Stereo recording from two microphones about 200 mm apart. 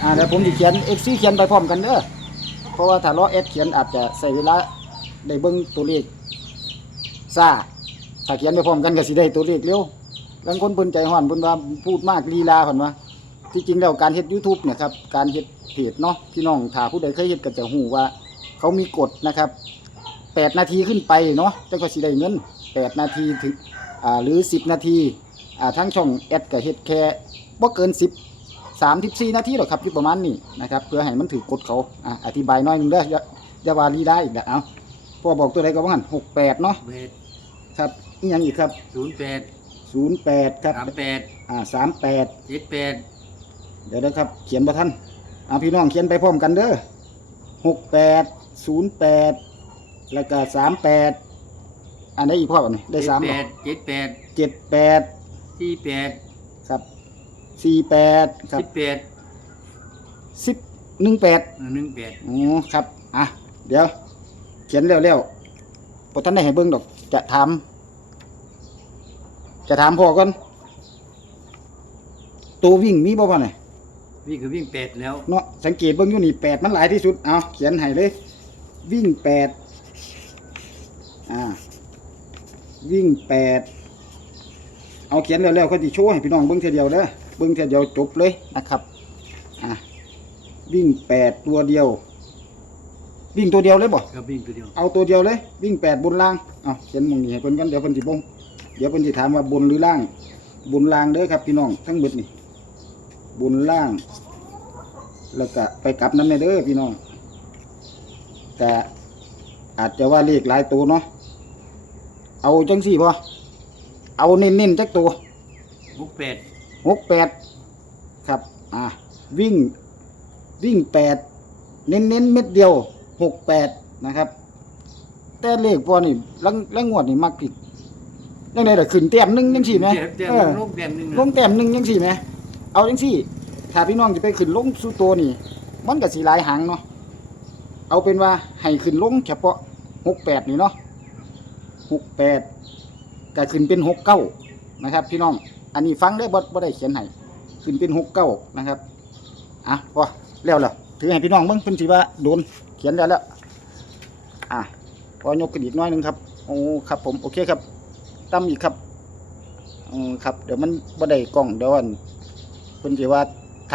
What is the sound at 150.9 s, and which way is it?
Speech, 25° left (ahead or behind).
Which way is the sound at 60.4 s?
25° left (ahead or behind).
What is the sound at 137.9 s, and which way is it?
A man's voice, 30° left (ahead or behind).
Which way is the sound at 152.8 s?
20° left (ahead or behind).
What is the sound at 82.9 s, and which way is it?
A man's voice, 40° left (ahead or behind).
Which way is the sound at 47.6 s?
35° left (ahead or behind).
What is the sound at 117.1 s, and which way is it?
Speech, 25° left (ahead or behind).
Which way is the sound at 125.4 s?
25° left (ahead or behind).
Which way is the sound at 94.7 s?
35° left (ahead or behind).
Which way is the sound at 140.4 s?
25° left (ahead or behind).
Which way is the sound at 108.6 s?
35° left (ahead or behind).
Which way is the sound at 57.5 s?
30° left (ahead or behind).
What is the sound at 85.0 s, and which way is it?
A man's voice, 35° left (ahead or behind).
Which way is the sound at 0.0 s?
35° left (ahead or behind).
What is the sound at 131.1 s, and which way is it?
A man's voice, 30° left (ahead or behind).